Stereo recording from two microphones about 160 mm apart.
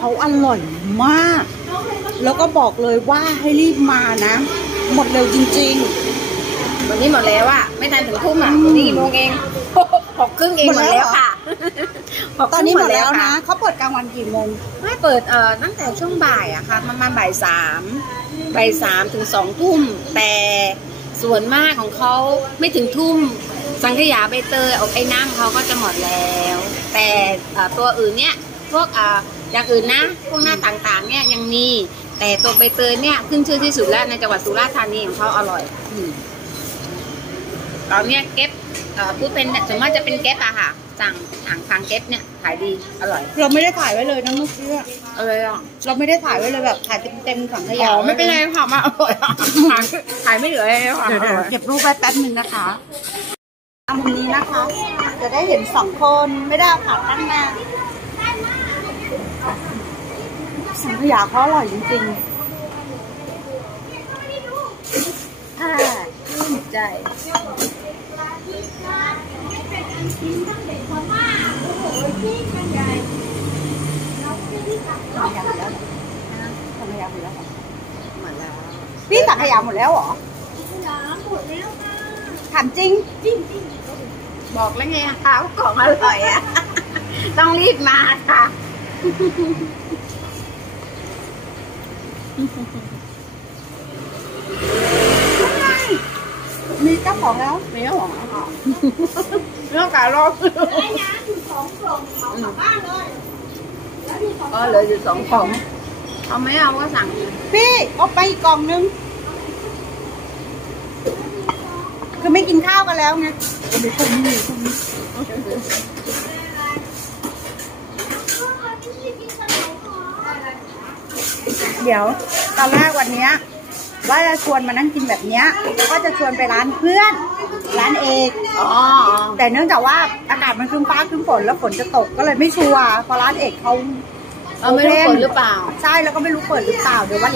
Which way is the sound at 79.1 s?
20° right (ahead or behind).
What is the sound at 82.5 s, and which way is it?
Speech, 20° right (ahead or behind).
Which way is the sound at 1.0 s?
20° left (ahead or behind).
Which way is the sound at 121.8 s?
15° right (ahead or behind).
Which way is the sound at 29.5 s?
5° left (ahead or behind).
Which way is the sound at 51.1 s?
20° left (ahead or behind).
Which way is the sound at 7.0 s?
20° left (ahead or behind).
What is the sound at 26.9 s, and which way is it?
Speech, 5° left (ahead or behind).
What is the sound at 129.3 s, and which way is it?
A woman's voice, 15° right (ahead or behind).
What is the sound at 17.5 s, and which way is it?
A woman's voice, 55° right (ahead or behind).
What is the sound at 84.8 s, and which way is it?
A woman's voice, 20° left (ahead or behind).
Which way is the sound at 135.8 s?
15° right (ahead or behind).